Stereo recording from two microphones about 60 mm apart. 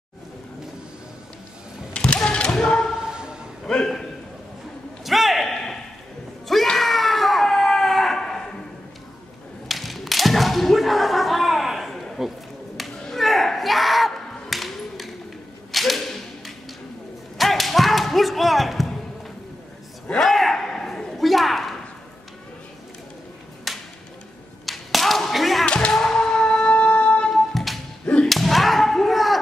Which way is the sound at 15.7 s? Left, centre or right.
Centre.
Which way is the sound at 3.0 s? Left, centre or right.
Centre.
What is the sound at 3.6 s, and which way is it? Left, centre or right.
A man's voice, centre.